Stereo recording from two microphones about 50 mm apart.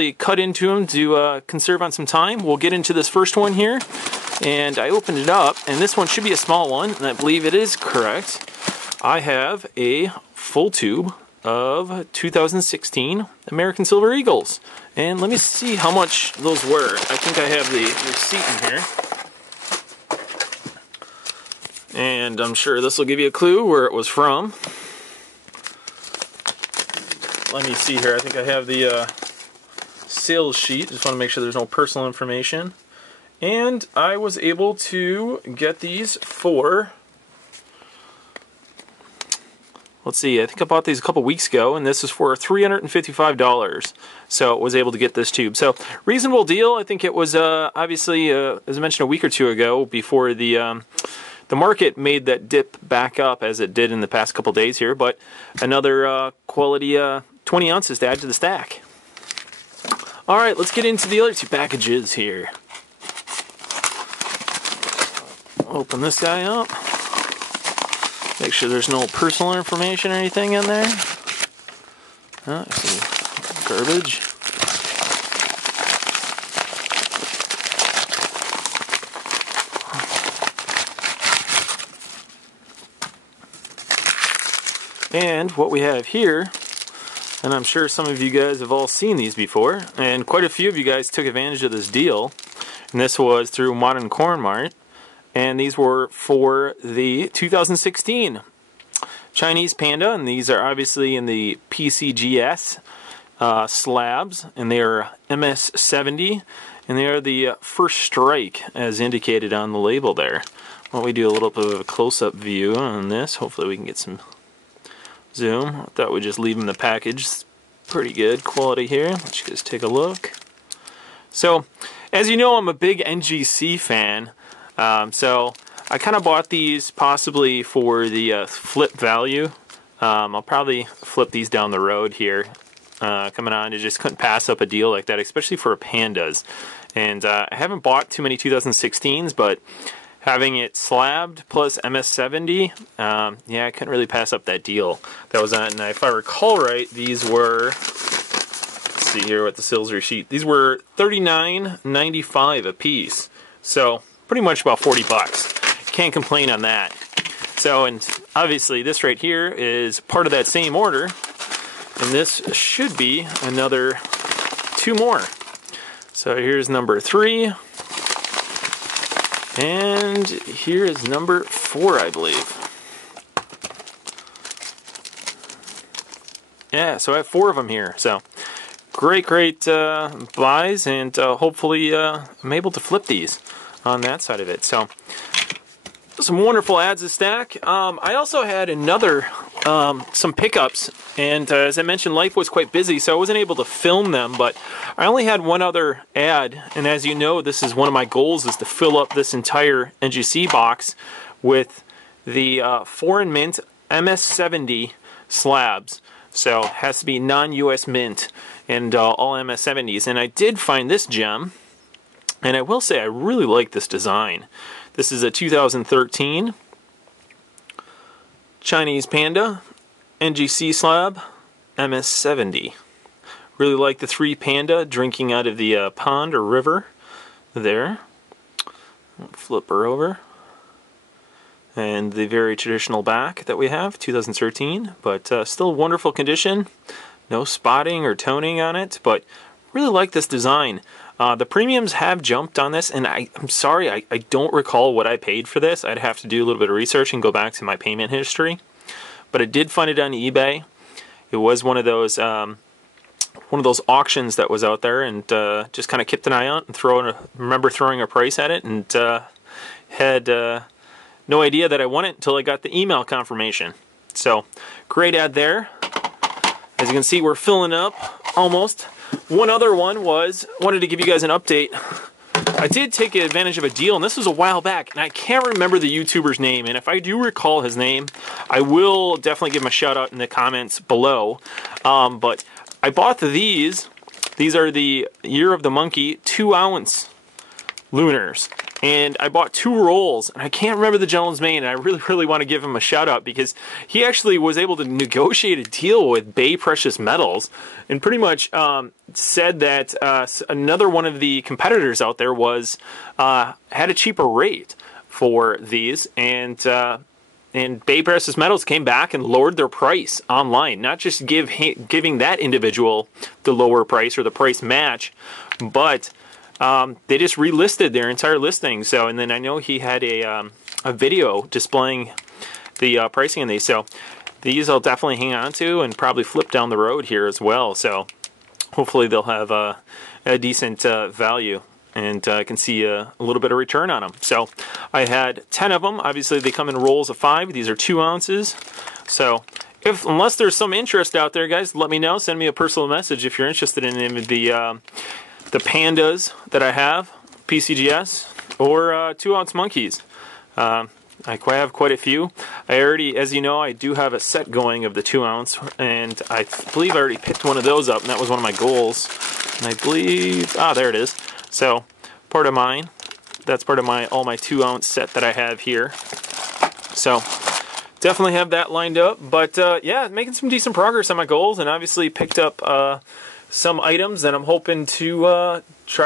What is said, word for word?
cut into them to uh, conserve on some time. We'll get into this first one here, and I opened it up, and this one should be a small one, and I believe it is correct. I have a full tube of two thousand sixteen American Silver Eagles, and let me see how much those were. I think I have the receipt in here, and I'm sure this will give you a clue where it was from. Let me see here. I think I have the uh, sales sheet. Just want to make sure there's no personal information. And I was able to get these for, let's see, I think I bought these a couple weeks ago, and this is for three hundred fifty-five dollars. So I was able to get this tube. So reasonable deal. I think it was uh, obviously, uh, as I mentioned a week or two ago, before the um, the market made that dip back up as it did in the past couple days here. But another uh, quality uh, twenty ounces to add to the stack. All right, let's get into the other two packages here. Open this guy up. Make sure there's no personal information or anything in there. Oh, some garbage. And what we have here, and I'm sure some of you guys have all seen these before, and quite a few of you guys took advantage of this deal, and this was through Modern Corn Mart, and these were for the two thousand sixteen Chinese Panda, and these are obviously in the P C G S uh, slabs, and they are M S seventy, and they are the first strike as indicated on the label there. Why don't we do a little bit of a close-up view on this? Hopefully we can get some zoom. I thought we'd just leave them in the package. It's pretty good quality here. Let's just take a look. So, as you know, I'm a big N G C fan. Um, so I kind of bought these possibly for the uh, flip value. Um, I'll probably flip these down the road here. Uh, coming on, I just couldn't pass up a deal like that, especially for Pandas. And uh, I haven't bought too many two thousand sixteens, but having it slabbed plus M S seventy, um, yeah, I couldn't really pass up that deal that was on it. And if I recall right, these were, let's see here what the sales receipt, these were thirty-nine ninety-five a piece. So pretty much about forty bucks. Can't complain on that. So, and obviously this right here is part of that same order, and this should be another two more. So here's number three, and here is number four, I believe. Yeah, so I have four of them here. So great, great uh, buys, and uh, hopefully uh, I'm able to flip these on that side of it. So some wonderful adds to stack. Um, I also had another um, some pickups, and uh, as I mentioned, life was quite busy, so I wasn't able to film them, but I only had one other ad, and as you know, this is one of my goals, is to fill up this entire N G C box with the uh, foreign mint M S seventy slabs. So it has to be non-U S mint and uh, all M S seventies. And I did find this gem, and I will say I really like this design. This is a two thousand thirteen Chinese Panda N G C slab M S seventy. Really like the three panda drinking out of the uh, pond or river there. Flip her over. And the very traditional back that we have, two thousand thirteen, but uh, still wonderful condition. No spotting or toning on it, but really like this design. Uh, the premiums have jumped on this, and I, I'm sorry, I, I don't recall what I paid for this. I'd have to do a little bit of research and go back to my payment history. But I did find it on eBay. It was one of those um, one of those auctions that was out there, and uh, just kind of kept an eye on it and throwing a, remember throwing a price at it, and uh, had uh, no idea that I won it until I got the email confirmation. So, great ad there. As you can see, we're filling up almost. One other one was, wanted to give you guys an update. I did take advantage of a deal, and this was a while back, and I can't remember the YouTuber's name, and if I do recall his name, I will definitely give him a shout out in the comments below. Um, but I bought these. These are the Year of the Monkey two ounce lunars. And I bought two rolls, and I can't remember the gentleman's name, and I really, really want to give him a shout out because he actually was able to negotiate a deal with Bay Precious Metals and pretty much um, said that uh, another one of the competitors out there was uh, had a cheaper rate for these, and uh, and Bay Precious Metals came back and lowered their price online. Not just give giving that individual the lower price or the price match, but Um, they just relisted their entire listing. So, and then I know he had a um, a video displaying the uh, pricing on these. So, these I'll definitely hang on to and probably flip down the road here as well. So, hopefully they'll have uh, a decent uh, value, and I uh, can see a, a little bit of return on them. So, I had ten of them. Obviously, they come in rolls of five. These are two ounces. So, if unless there's some interest out there, guys, let me know. Send me a personal message if you're interested in any of the. Uh, the pandas that I have, P C G S, or uh, two ounce monkeys. Uh, I have quite a few. I already, as you know, I do have a set going of the two ounce, and I believe I already picked one of those up, and that was one of my goals. And I believe, ah, there it is. So, part of mine. That's part of my all my two ounce set that I have here. So, definitely have that lined up. But uh, yeah, making some decent progress on my goals, and obviously picked up Uh, some items that I'm hoping to uh, try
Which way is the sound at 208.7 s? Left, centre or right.
Left.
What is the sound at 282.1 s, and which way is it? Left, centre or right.
Speech, centre.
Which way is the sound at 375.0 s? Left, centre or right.
Left.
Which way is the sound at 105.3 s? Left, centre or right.
Left.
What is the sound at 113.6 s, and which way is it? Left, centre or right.
Speech, centre.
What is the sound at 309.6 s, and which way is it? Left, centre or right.
Speech, centre.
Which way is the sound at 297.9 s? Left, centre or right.
Left.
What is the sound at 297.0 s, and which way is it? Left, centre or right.
Speech, left.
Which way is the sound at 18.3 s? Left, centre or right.
Left.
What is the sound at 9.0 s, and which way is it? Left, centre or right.
Speech, left.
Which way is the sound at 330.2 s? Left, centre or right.
Left.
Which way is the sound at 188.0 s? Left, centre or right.
Left.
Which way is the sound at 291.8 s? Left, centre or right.
Left.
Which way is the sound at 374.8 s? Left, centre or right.
Left.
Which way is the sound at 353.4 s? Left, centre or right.
Left.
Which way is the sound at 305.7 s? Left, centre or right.
Left.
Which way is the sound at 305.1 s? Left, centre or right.
Left.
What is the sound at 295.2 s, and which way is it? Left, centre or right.
Speech, left.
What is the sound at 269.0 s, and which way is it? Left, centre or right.
Speech, left.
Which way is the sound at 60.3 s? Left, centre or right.
Left.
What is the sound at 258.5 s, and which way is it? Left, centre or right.
Speech, centre.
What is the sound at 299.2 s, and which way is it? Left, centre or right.
Speech, left.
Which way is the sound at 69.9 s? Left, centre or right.
Left.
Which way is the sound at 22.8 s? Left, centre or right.
Centre.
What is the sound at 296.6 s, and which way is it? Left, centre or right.
Speech, left.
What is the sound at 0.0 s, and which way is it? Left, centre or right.
Speech, centre.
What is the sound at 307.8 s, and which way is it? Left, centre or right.
Speech, centre.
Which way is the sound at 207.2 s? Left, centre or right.
Left.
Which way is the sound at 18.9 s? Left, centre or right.
Left.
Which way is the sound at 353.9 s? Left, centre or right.
Left.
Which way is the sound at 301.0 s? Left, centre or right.
Left.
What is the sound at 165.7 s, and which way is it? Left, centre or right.
Speech, left.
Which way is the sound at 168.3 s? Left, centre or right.
Left.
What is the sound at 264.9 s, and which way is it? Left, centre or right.
Speech, left.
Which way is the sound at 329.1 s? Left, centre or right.
Left.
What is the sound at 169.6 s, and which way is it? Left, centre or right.
Speech, left.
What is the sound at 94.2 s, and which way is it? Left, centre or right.
Speech, left.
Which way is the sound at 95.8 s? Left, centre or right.
Left.